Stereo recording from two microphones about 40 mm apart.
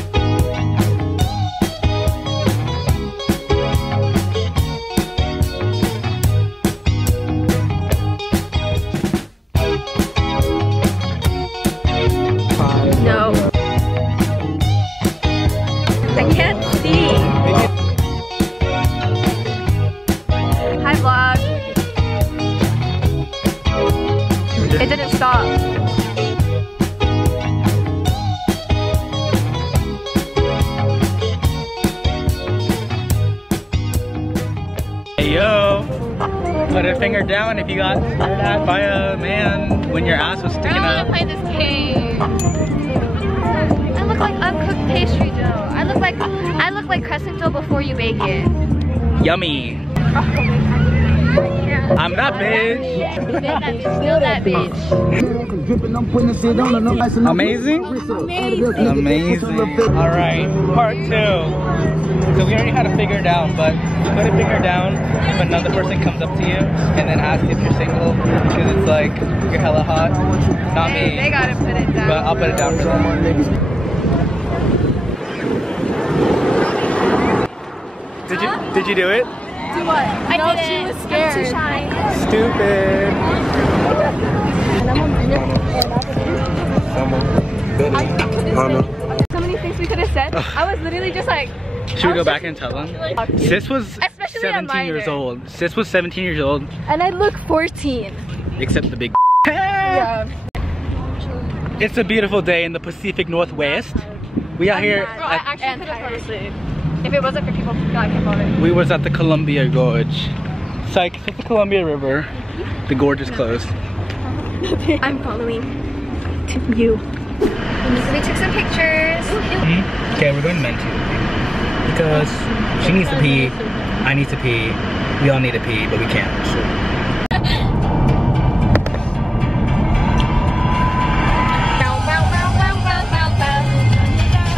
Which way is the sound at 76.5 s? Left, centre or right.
Left.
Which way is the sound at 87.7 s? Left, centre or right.
Centre.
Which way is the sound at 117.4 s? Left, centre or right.
Centre.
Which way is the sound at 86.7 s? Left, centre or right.
Centre.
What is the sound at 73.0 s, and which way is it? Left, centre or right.
Speech, right.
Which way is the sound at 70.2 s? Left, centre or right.
Right.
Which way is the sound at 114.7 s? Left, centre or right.
Left.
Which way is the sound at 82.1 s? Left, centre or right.
Centre.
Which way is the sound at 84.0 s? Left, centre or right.
Right.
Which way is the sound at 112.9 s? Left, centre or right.
Centre.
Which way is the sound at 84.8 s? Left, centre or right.
Left.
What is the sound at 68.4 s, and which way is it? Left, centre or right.
Vehicle, right.